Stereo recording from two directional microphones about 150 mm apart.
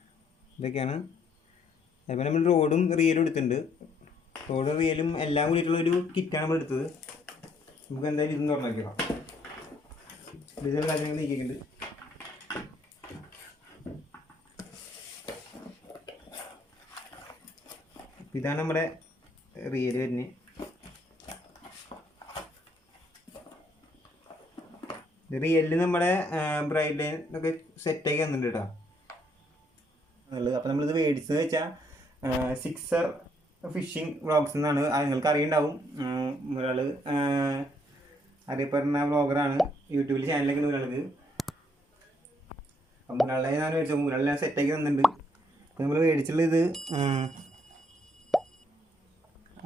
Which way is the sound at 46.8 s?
35° right (ahead or behind).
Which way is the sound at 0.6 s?
45° left (ahead or behind).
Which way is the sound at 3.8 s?
55° left (ahead or behind).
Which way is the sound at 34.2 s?
20° right (ahead or behind).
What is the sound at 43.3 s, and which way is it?
Speech, 15° right (ahead or behind).